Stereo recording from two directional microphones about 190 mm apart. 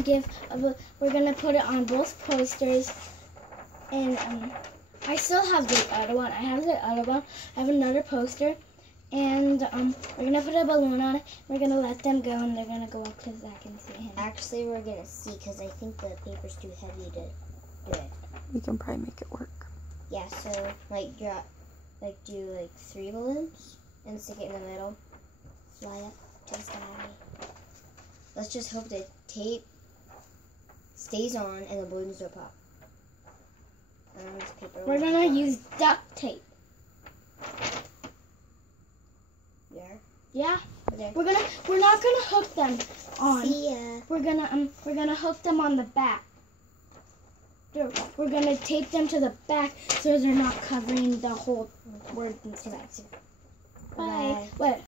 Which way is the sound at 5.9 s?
25° left (ahead or behind).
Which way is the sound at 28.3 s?
45° left (ahead or behind).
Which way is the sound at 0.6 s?
40° left (ahead or behind).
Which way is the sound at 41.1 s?
40° left (ahead or behind).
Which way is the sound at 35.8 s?
25° left (ahead or behind).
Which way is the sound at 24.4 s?
35° left (ahead or behind).